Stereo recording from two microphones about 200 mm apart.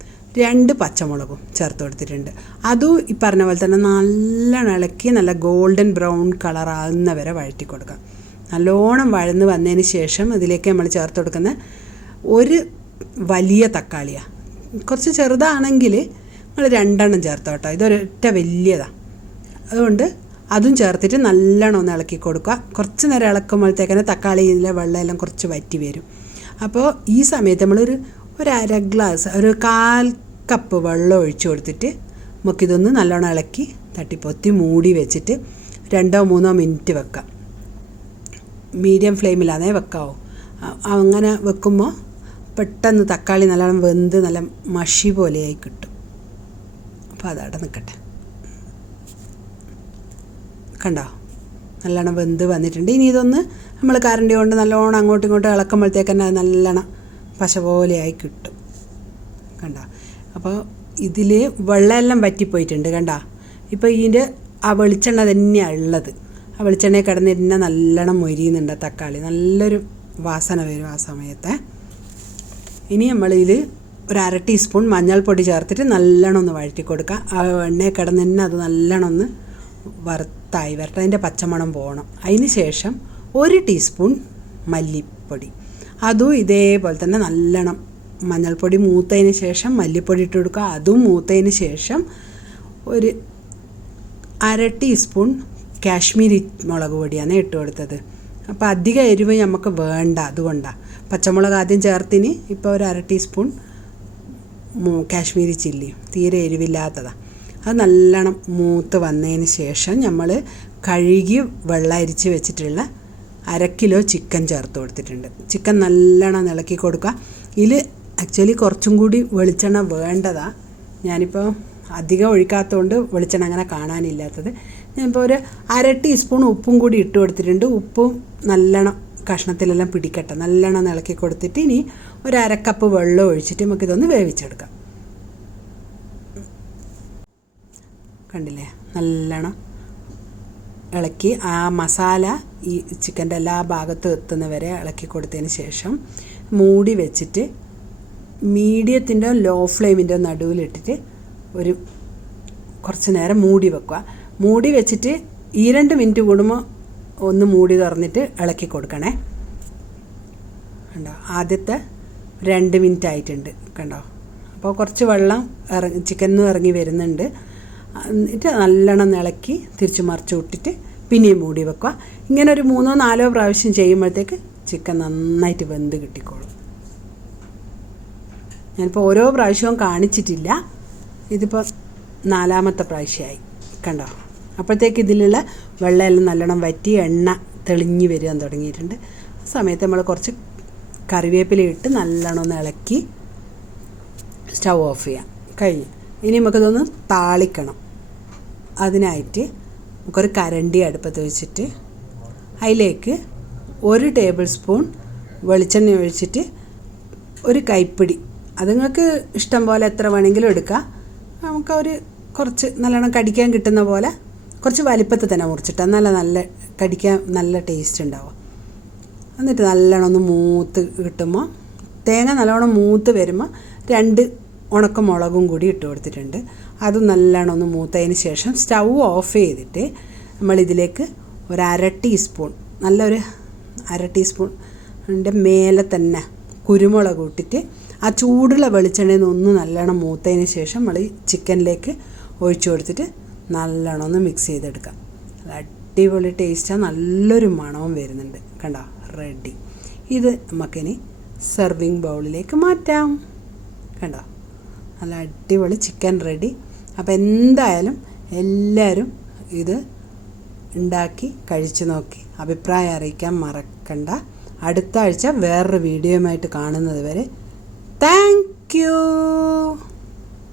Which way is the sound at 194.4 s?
10° right (ahead or behind).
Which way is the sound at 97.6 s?
10° right (ahead or behind).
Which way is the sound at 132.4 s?
Centre (ahead or behind).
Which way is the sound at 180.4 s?
10° right (ahead or behind).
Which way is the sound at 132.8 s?
10° right (ahead or behind).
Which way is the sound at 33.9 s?
15° right (ahead or behind).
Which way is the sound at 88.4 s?
15° right (ahead or behind).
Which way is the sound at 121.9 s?
10° right (ahead or behind).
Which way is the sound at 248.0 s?
10° right (ahead or behind).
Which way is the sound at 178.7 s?
10° right (ahead or behind).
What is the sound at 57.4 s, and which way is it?
Speech, 20° right (ahead or behind).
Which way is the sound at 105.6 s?
10° right (ahead or behind).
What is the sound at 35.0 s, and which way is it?
A woman's voice, 5° left (ahead or behind).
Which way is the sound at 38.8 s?
5° left (ahead or behind).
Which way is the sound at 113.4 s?
Centre (ahead or behind).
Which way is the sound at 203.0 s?
10° right (ahead or behind).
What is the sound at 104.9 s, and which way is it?
A woman's voice, centre (ahead or behind).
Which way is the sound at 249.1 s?
5° right (ahead or behind).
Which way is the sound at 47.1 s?
Centre (ahead or behind).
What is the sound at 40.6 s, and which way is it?
A woman's voice, 5° left (ahead or behind).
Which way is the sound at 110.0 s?
Centre (ahead or behind).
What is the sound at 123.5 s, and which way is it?
Speech, 5° left (ahead or behind).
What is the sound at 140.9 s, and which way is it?
Speech, 10° right (ahead or behind).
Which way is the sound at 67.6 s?
5° left (ahead or behind).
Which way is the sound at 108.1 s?
15° right (ahead or behind).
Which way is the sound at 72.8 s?
Centre (ahead or behind).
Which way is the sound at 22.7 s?
5° left (ahead or behind).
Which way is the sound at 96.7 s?
10° right (ahead or behind).